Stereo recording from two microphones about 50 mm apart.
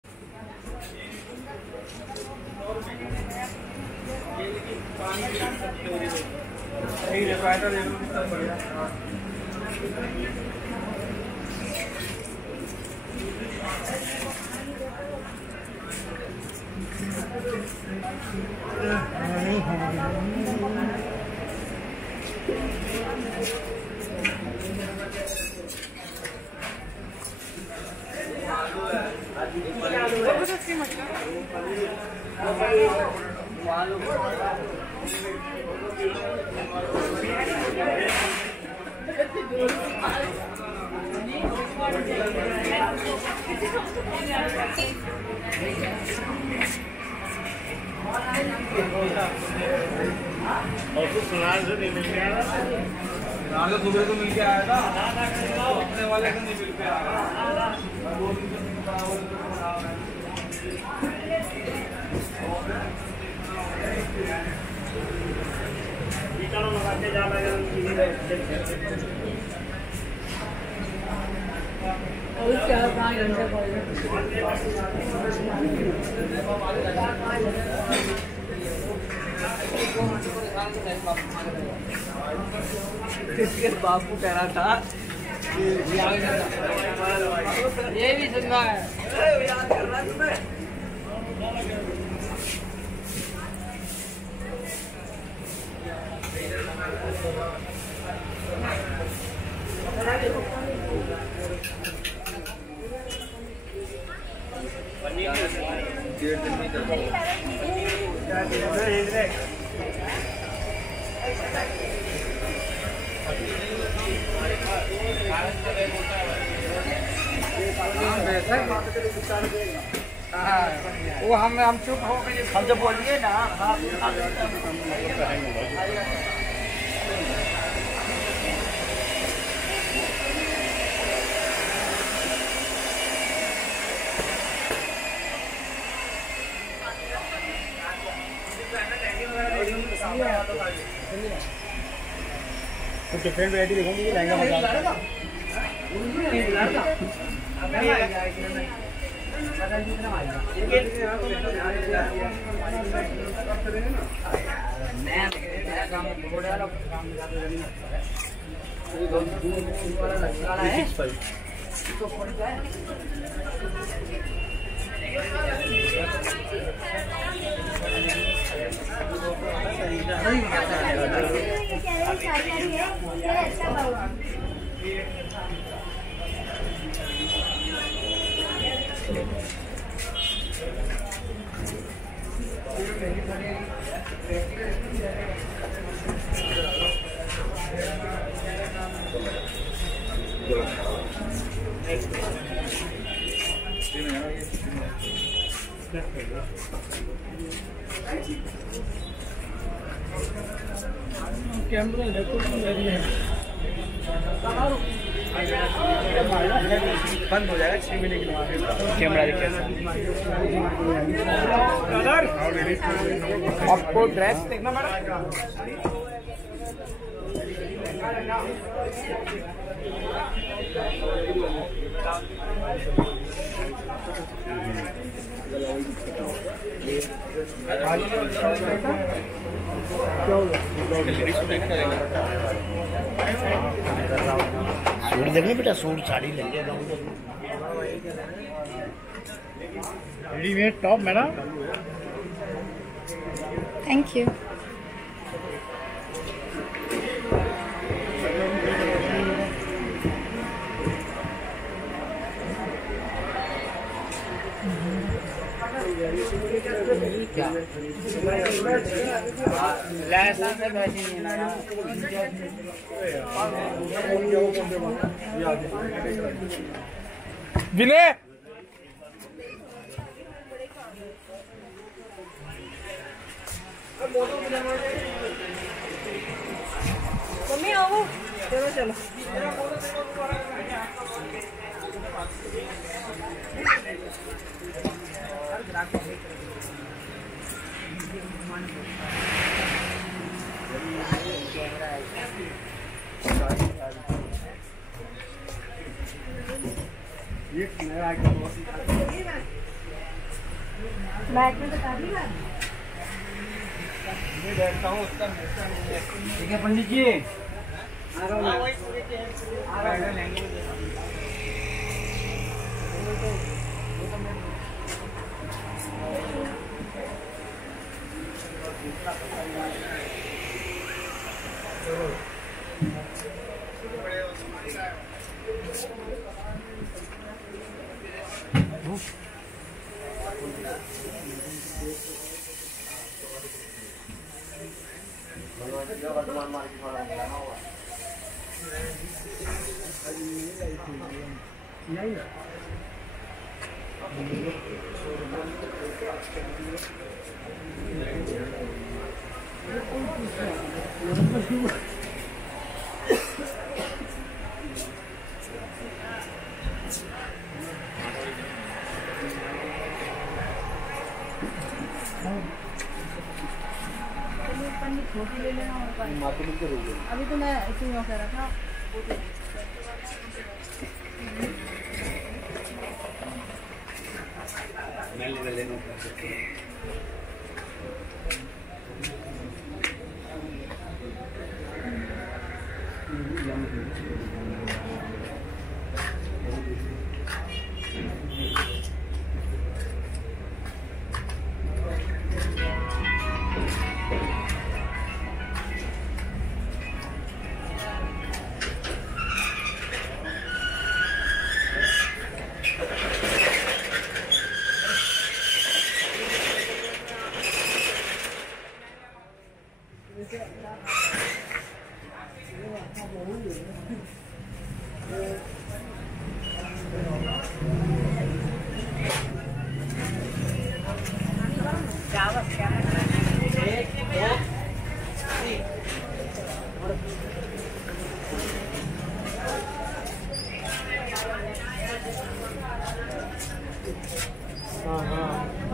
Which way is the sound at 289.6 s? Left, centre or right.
Right.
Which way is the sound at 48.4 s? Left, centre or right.
Centre.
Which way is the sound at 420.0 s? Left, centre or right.
Left.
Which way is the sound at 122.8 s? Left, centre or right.
Centre.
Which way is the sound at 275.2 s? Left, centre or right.
Centre.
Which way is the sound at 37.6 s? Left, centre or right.
Centre.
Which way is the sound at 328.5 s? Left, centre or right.
Right.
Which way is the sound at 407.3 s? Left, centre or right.
Centre.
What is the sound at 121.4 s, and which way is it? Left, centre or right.
Speech, centre.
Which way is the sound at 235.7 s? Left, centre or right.
Right.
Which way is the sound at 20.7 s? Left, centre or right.
Centre.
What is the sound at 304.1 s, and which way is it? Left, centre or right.
Hiss, centre.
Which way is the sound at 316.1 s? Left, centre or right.
Centre.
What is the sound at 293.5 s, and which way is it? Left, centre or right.
Chop, left.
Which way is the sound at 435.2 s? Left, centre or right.
Centre.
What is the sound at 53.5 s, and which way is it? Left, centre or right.
A man's voice, right.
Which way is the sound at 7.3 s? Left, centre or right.
Centre.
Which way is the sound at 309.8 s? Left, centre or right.
Centre.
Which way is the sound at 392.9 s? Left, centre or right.
Right.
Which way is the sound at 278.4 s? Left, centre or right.
Centre.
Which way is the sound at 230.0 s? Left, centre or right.
Centre.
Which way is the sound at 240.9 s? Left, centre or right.
Centre.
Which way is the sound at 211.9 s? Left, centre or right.
Centre.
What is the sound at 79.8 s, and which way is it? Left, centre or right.
Speech, centre.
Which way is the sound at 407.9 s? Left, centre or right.
Right.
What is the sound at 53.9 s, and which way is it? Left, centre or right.
A man's voice, centre.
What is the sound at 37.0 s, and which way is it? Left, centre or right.
Music, centre.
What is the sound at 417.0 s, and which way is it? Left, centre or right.
Vehicle, centre.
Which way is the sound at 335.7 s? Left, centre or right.
Centre.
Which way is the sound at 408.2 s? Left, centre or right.
Centre.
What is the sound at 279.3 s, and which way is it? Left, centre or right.
Speech, right.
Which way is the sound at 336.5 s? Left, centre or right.
Centre.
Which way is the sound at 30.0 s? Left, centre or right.
Centre.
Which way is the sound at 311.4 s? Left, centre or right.
Centre.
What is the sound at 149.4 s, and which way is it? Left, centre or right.
Speech, centre.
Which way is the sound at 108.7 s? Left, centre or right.
Centre.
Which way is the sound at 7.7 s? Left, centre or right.
Left.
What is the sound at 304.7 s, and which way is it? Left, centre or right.
Speech, right.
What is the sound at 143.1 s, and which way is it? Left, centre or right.
Speech, centre.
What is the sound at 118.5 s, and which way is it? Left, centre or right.
Speech, centre.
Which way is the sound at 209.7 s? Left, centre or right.
Centre.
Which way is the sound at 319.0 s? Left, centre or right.
Centre.